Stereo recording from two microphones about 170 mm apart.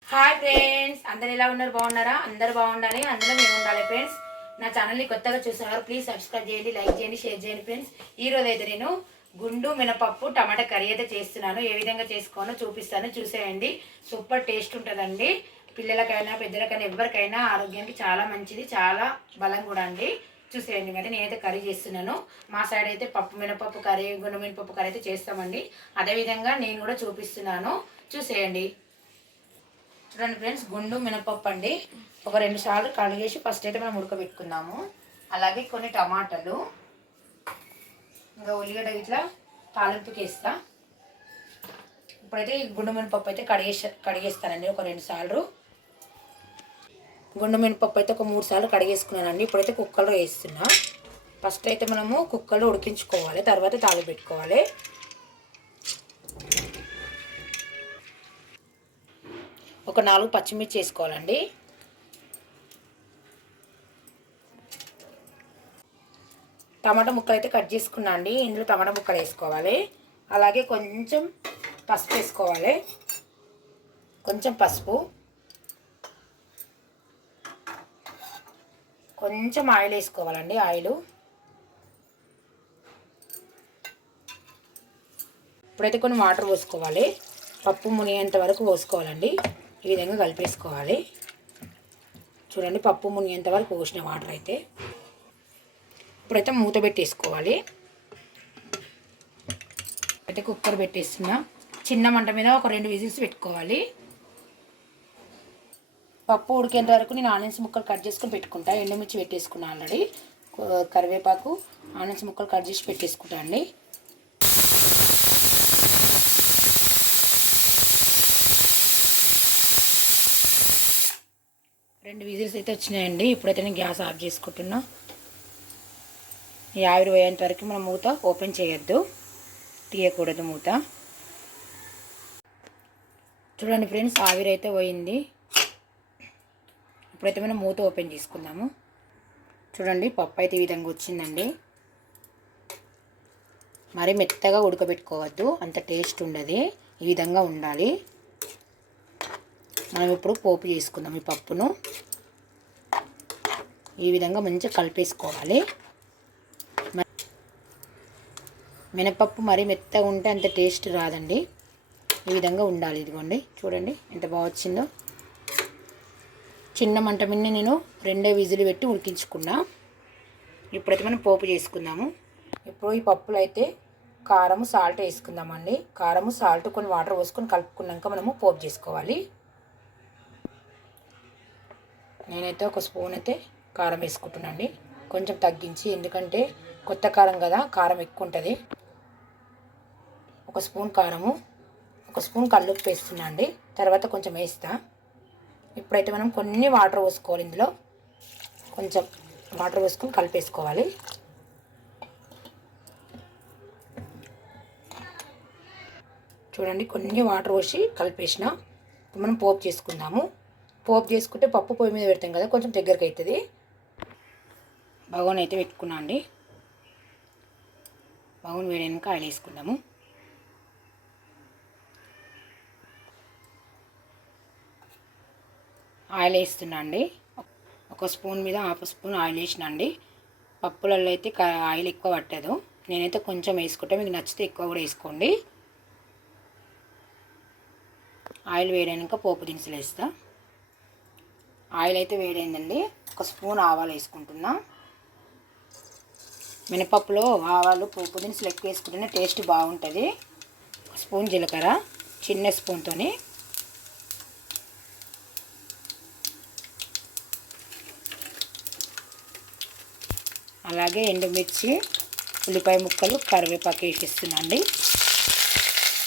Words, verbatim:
Hi friends, అందరు ఎలా ఉన్నారు? బాగున్నారా? అందరు బాగుండాలి, అందులో మేము ఉండాలి ఫ్రెండ్స్. నా ఛానల్ని కొత్తగా చూస్తున్నారు, ప్లీజ్ సబ్స్క్రైబ్ చేయండి, లైక్ చేయండి, షేర్ చేయండి ఫ్రెండ్స్. ఈరోజు అయితే నేను గుండు మినపప్పు టమాటా కర్రీ అయితే చేస్తున్నాను. ఏ విధంగా చేసుకోవాలో చూపిస్తాను, చూసేయండి. సూపర్ టేస్ట్ ఉంటుందండి. పిల్లలకైనా పెద్దలకైనా ఎవరికైనా ఆరోగ్యానికి చాలా మంచిది, చాలా బలం కూడా అండి. చూసేయండి. మరి నేనైతే కర్రీ చేస్తున్నాను. మా సైడ్ అయితే పప్పు మినపప్పు కర్రీ, గుండు మినపప్పు కర్రీ అయితే చేస్తామండి. అదేవిధంగా నేను కూడా చూపిస్తున్నాను, చూసేయండి. చూడండి ఫ్రెండ్స్, గుండు మినపప్పు అండి. ఒక రెండు సార్లు కడిగేసి ఫస్ట్ అయితే మనం ఉడకబెట్టుకుందాము. అలాగే కొన్ని టమాటాలు, ఇంకా ఉల్లిగడ్డ ఇట్లా తాలింపుకి వేస్తా. ఇప్పుడైతే ఈ గుండు మినపప్పు అయితే కడిగేసి కడిగేస్తానండి ఒక రెండు సార్లు. గుండు మినపప్పు అయితే ఒక మూడు సార్లు కడిగేసుకున్నానండి. ఇప్పుడైతే కుక్కర్లో వేస్తున్నా. ఫస్ట్ అయితే మనము కుక్కర్లో ఉడికించుకోవాలి, తర్వాత తాలింపు పెట్టుకోవాలి. ఒక నాలుగు పచ్చిమిర్చి వేసుకోవాలండి. టమాటా ముక్కలు అయితే కట్ చేసుకున్నా అండి. ఇందులో టమాటా ముక్కలు వేసుకోవాలి. అలాగే కొంచెం పసుపు వేసుకోవాలి, కొంచెం పసుపు, కొంచెం ఆయిల్ వేసుకోవాలండి. ఆయిల్ ఇప్పుడైతే కొన్ని వాటర్ పోసుకోవాలి. పప్పు మునిగేంత వరకు పోసుకోవాలండి. ఈ విధంగా కలిపేసుకోవాలి. చూడండి, పప్పు మునిగేంత వరకు పోసిన వాటర్ అయితే. ఇప్పుడైతే మూత పెట్టేసుకోవాలి. అయితే కుక్కర్ పెట్టేస్తున్నా. చిన్న మంట మీద ఒక రెండు విజిల్స్ పెట్టుకోవాలి. పప్పు ఉడికేంత వరకు నేను ఆనియన్స్ ముక్కలు కట్ చేసుకొని పెట్టుకుంటా. ఎండుమిర్చి పెట్టేసుకున్నా ఆల్రెడీ. కరివేపాకు, ఆనియన్స్ ముక్కలు కట్ చేసి పెట్టేసుకుంటా అండి. రెండు విజిల్స్ అయితే వచ్చినాయండి. ఇప్పుడైతే నేను గ్యాస్ ఆఫ్ చేసుకుంటున్నా. ఈ ఆవిరి పోయేంత వరకు మనం మూత ఓపెన్ చేయొద్దు, తీయకూడదు మూత. చూడండి ఫ్రెండ్స్, ఆవిరి అయితే పోయింది. ఇప్పుడైతే మనం మూత ఓపెన్ చేసుకుందాము. చూడండి, పప్పు అయితే ఈ విధంగా వచ్చిందండి. మరి మెత్తగా ఉడకబెట్టుకోవద్దు, అంత టేస్ట్ ఉండదు. ఈ విధంగా ఉండాలి. మనం ఇప్పుడు పోపు చేసుకుందాం. ఈ పప్పును ఈ విధంగా మంచిగా కలిపేసుకోవాలి. మినపప్పు మరి మెత్తగా ఉంటే అంత టేస్ట్ రాదండి. ఈ విధంగా ఉండాలి. ఇదిగోండి, చూడండి ఎంత బాగా వచ్చిందో. చిన్న మంట మీద నేను రెండే విజిల్ పెట్టి ఉడికించుకున్నా. ఇప్పుడైతే మనం పోపు చేసుకుందాము. ఇప్పుడు ఈ పప్పులు అయితే కారము సాల్ట్ వేసుకుందామండి. కారము సాల్ట్ కొన్ని వాటర్ పోసుకొని కలుపుకున్నాక మనము పోపు చేసుకోవాలి. నేనైతే ఒక స్పూన్ అయితే కారం వేసుకుంటున్నాండి, కొంచెం తగ్గించి, ఎందుకంటే కొత్త కారం కదా, కారం ఎక్కువ ఉంటుంది. ఒక స్పూన్ కారము, ఒక స్పూన్ కల్లుప్పు వేస్తున్నా అండి. తర్వాత కొంచెం వేస్తా. ఇప్పుడైతే మనం కొన్ని వాటర్ పోసుకోవాలి. ఇందులో కొంచెం వాటర్ పోసుకొని కలిపేసుకోవాలి. చూడండి, కొన్ని వాటర్ పోసి కలిపేసిన. మనం పోపు చేసుకుందాము. పోపు చేసుకుంటే పప్పు పొయ్యి మీద పెడతాం కదా, కొంచెం దగ్గరికి అవుతుంది. బగోన్ అయితే పెట్టుకున్నా అండి. బగోన్ వేడైనాక ఆయిల్ వేసుకుందాము. ఆయిల్ వేస్తున్నా అండి. ఒక స్పూన్ మీద హాఫ్ స్పూన్ ఆయిల్ వేసిన అండి. పప్పులలో అయితే ఆయిల్ ఎక్కువ పట్టదు. నేనైతే కొంచెం వేసుకుంటా, మీకు నచ్చితే ఎక్కువ కూడా వేసుకోండి. ఆయిల్ వేడైనాక పోపు దినుసులు వేస్తా. ఆయిల్ అయితే వేడైందండి. ఒక స్పూన్ ఆవాలు వేసుకుంటున్నా. మినపప్పులో ఆవాలు పోపు దినుసులు ఎక్కువ వేసుకుంటేనే టేస్ట్ బాగుంటుంది. ఒక స్పూన్ జీలకర్ర, చిన్న స్పూన్తో. అలాగే ఎండుమిర్చి, ఉల్లిపాయ ముక్కలు, కరివేపాకు వేసిస్తున్నాండి.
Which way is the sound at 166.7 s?
25° right (ahead or behind).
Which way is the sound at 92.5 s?
30° right (ahead or behind).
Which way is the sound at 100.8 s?
55° right (ahead or behind).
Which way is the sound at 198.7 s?
20° right (ahead or behind).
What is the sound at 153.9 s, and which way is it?
Speech, 20° right (ahead or behind).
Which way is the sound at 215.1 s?
10° right (ahead or behind).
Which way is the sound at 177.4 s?
20° right (ahead or behind).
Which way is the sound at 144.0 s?
20° right (ahead or behind).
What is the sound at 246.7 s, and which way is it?
Speech, 5° right (ahead or behind).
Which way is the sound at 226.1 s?
10° right (ahead or behind).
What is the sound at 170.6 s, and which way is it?
A woman's voice, 10° right (ahead or behind).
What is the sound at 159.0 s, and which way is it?
A woman's voice, 20° right (ahead or behind).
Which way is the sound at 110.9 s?
25° right (ahead or behind).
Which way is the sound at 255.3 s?
10° left (ahead or behind).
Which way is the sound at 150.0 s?
20° right (ahead or behind).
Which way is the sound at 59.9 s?
50° left (ahead or behind).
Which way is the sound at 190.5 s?
25° right (ahead or behind).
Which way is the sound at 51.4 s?
60° left (ahead or behind).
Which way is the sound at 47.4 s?
60° left (ahead or behind).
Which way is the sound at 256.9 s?
15° left (ahead or behind).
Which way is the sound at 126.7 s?
10° right (ahead or behind).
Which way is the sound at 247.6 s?
20° right (ahead or behind).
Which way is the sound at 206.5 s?
20° right (ahead or behind).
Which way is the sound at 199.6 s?
25° right (ahead or behind).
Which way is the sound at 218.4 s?
5° right (ahead or behind).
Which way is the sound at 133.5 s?
10° right (ahead or behind).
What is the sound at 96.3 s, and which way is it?
Speech, 50° right (ahead or behind).